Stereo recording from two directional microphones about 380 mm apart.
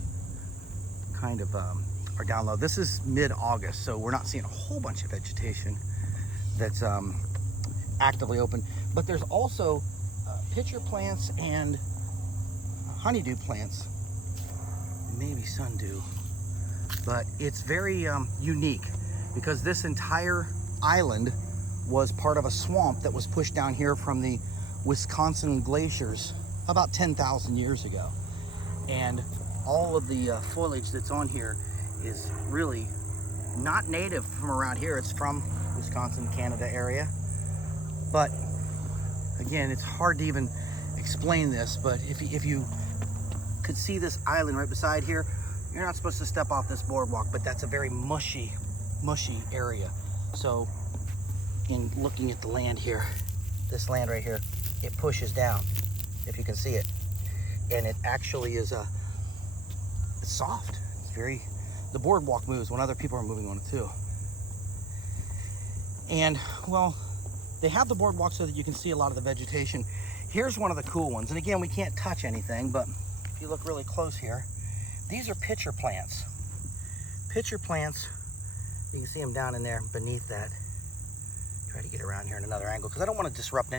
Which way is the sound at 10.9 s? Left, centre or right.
Centre.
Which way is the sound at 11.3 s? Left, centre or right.
Right.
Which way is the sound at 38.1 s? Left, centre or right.
Centre.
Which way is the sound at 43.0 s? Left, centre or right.
Centre.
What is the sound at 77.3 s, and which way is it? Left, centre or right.
Speech, centre.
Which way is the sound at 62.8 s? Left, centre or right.
Centre.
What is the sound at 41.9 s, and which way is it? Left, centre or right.
Cricket, centre.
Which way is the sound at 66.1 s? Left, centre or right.
Centre.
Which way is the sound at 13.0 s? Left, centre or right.
Centre.